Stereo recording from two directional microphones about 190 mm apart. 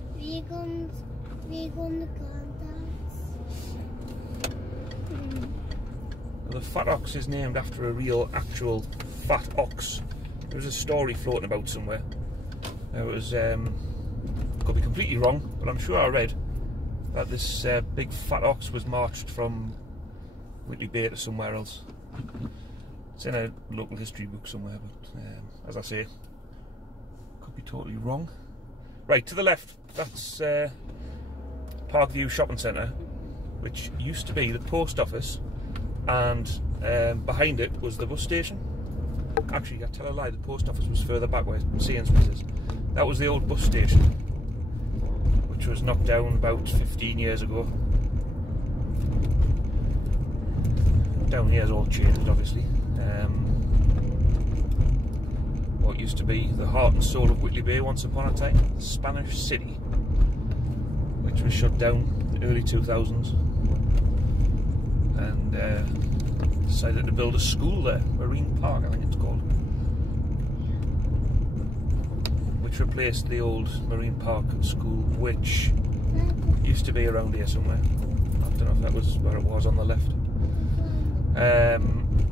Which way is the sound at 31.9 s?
20° right (ahead or behind).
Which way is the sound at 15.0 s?
20° right (ahead or behind).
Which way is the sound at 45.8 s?
15° right (ahead or behind).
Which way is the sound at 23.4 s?
20° right (ahead or behind).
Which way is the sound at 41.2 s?
20° right (ahead or behind).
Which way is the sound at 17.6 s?
20° right (ahead or behind).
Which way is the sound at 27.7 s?
25° right (ahead or behind).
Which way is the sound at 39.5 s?
20° right (ahead or behind).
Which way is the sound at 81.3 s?
20° right (ahead or behind).